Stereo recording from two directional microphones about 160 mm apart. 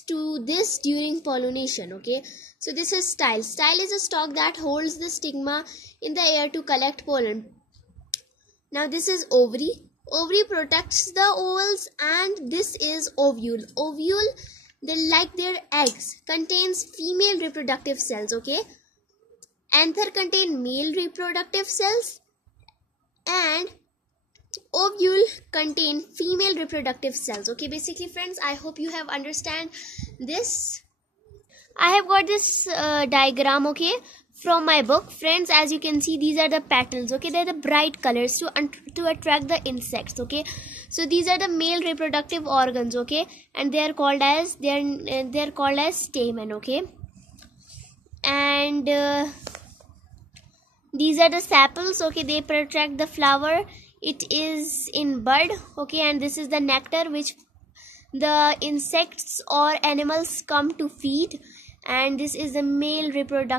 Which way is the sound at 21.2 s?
15° left (ahead or behind).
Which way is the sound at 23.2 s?
20° left (ahead or behind).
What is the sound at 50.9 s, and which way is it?
A woman's voice, 10° right (ahead or behind).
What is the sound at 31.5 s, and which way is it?
A woman's voice, 10° right (ahead or behind).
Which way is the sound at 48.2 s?
10° right (ahead or behind).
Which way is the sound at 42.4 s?
5° right (ahead or behind).